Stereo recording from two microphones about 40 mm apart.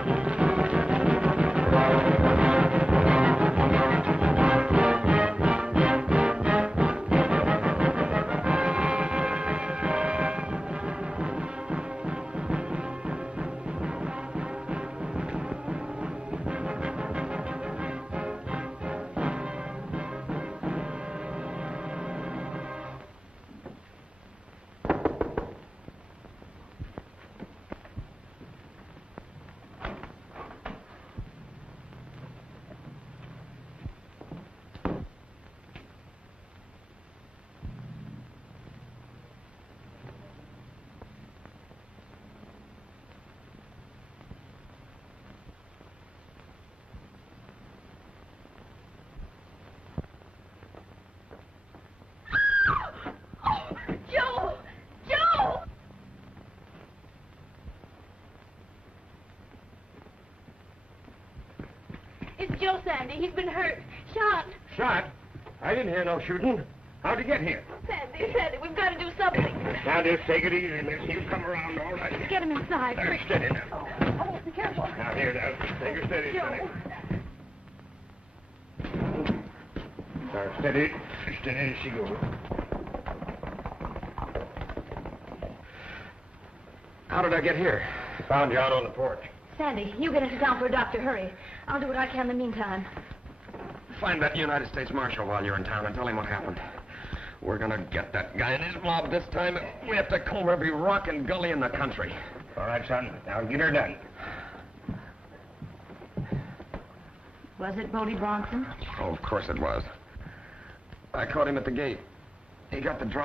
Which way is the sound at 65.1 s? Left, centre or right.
Right.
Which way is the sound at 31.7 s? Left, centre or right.
Right.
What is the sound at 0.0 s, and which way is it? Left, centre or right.
Music, right.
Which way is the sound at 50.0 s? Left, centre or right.
Right.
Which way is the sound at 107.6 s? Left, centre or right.
Right.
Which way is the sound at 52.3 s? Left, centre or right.
Right.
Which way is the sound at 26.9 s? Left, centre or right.
Right.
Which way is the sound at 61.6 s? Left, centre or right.
Right.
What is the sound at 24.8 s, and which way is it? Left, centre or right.
Fireworks, right.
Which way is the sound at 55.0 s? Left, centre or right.
Right.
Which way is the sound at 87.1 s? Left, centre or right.
Right.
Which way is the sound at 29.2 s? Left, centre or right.
Right.